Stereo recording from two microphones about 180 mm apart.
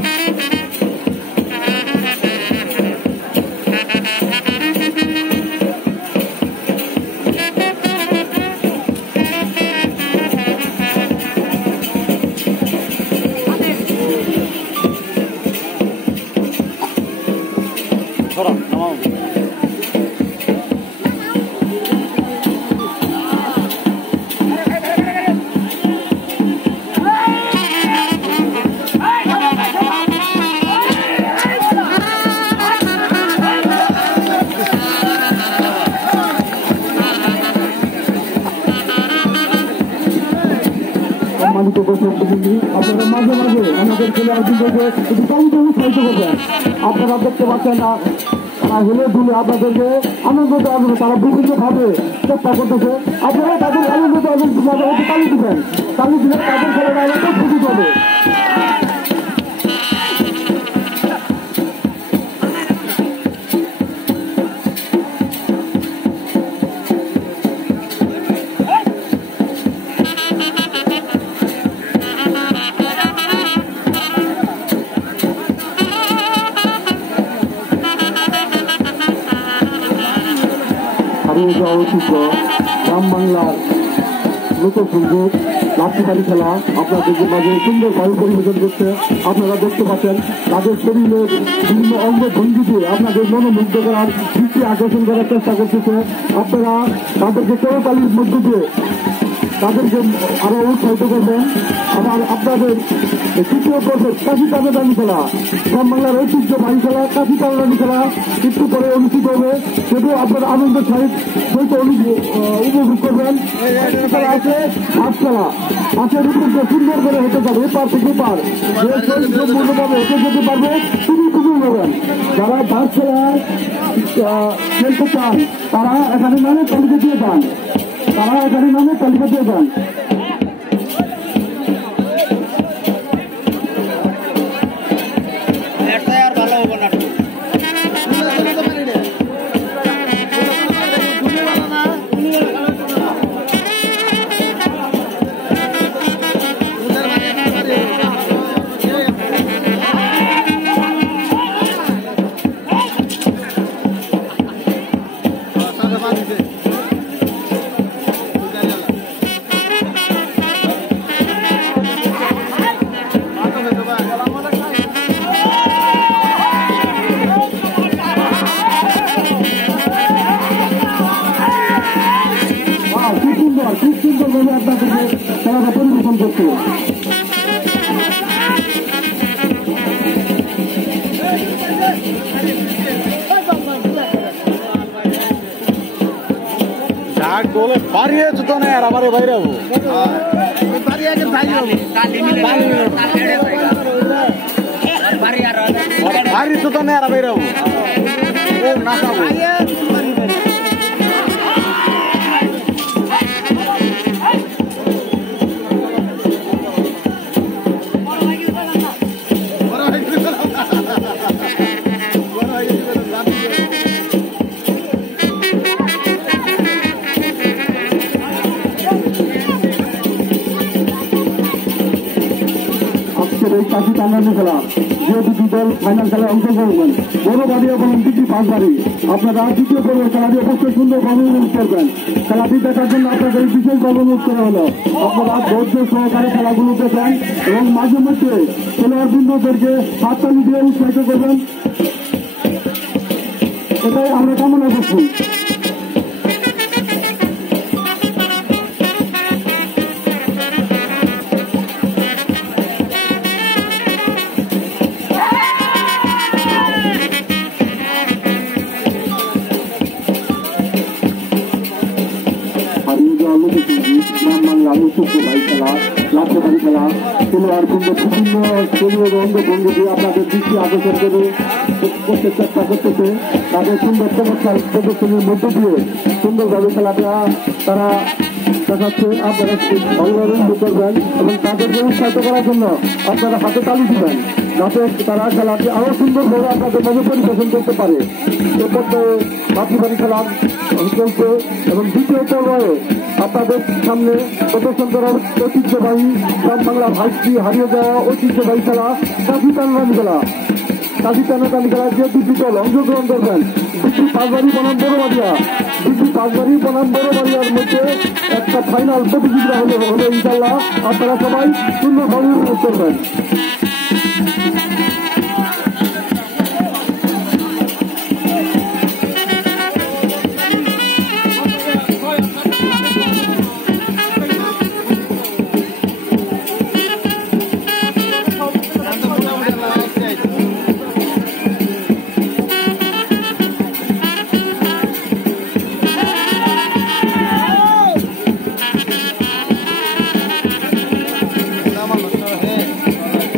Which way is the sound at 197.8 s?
50° left (ahead or behind).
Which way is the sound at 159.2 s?
45° left (ahead or behind).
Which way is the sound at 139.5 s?
45° left (ahead or behind).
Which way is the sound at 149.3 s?
45° left (ahead or behind).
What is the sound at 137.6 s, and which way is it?
Music, 50° left (ahead or behind).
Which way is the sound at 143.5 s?
45° left (ahead or behind).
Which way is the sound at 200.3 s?
50° left (ahead or behind).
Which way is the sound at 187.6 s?
25° right (ahead or behind).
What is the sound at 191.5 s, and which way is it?
Speech, 50° right (ahead or behind).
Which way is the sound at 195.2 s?
50° right (ahead or behind).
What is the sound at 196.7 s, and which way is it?
A man's voice, centre (ahead or behind).